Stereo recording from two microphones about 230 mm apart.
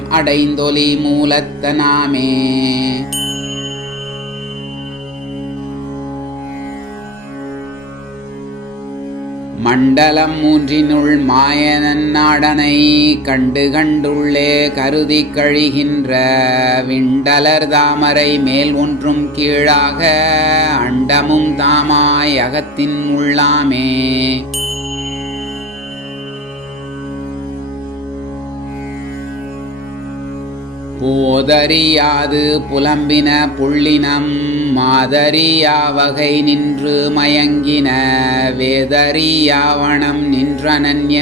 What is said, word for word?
அடைந்தொலி மூலத்தனாமே. மண்டலம் மூன்றினுள் மாயனன் நாடனை கண்டு கண்டுள்ளே கருதி கழிகின்ற விண்டலர் தாமரை மேல் ஒன்றும் கீழாக அண்டமும் தாமாய் அகத்தின் உள்ளாமே. போதறியாது புலம்பின புள்ளினம் மாதறியா வகை நின்று மயங்கின வேதறியாவணம் நின்றனன்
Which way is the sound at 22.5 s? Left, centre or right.
Right.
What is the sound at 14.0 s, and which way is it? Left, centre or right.
Music, right.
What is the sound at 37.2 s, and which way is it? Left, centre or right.
Music, right.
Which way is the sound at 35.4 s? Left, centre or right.
Right.